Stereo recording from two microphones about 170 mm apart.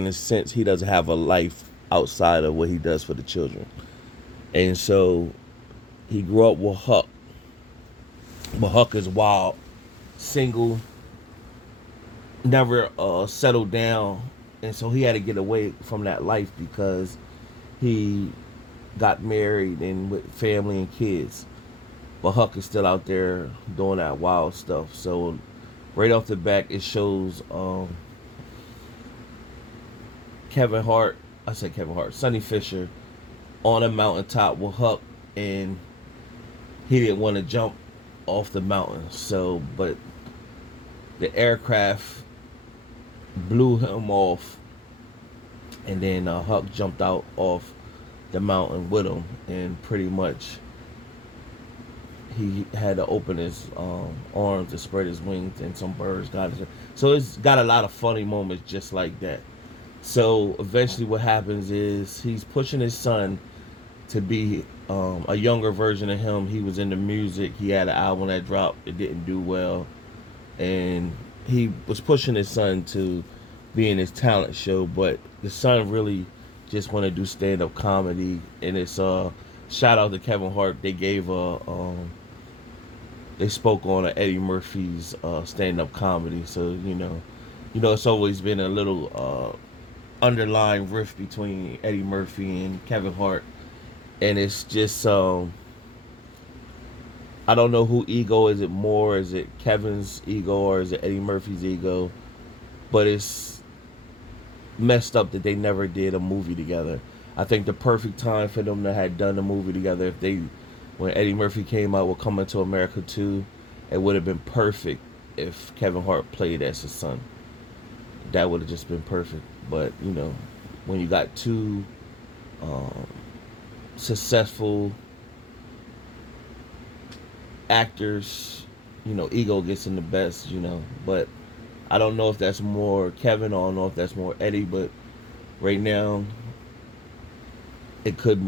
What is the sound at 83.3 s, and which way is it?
Speech, 35° left (ahead or behind).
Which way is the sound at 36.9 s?
40° left (ahead or behind).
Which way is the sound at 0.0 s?
25° left (ahead or behind).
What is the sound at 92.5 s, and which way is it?
Speech, 45° left (ahead or behind).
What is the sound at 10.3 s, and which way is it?
Speech, 25° left (ahead or behind).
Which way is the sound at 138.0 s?
35° left (ahead or behind).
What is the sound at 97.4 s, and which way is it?
Speech, 30° left (ahead or behind).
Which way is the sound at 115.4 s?
35° left (ahead or behind).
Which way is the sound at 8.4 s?
40° left (ahead or behind).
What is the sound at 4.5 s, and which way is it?
Speech, 40° left (ahead or behind).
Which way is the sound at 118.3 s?
35° left (ahead or behind).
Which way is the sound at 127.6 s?
35° left (ahead or behind).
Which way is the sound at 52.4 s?
35° left (ahead or behind).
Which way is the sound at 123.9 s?
35° left (ahead or behind).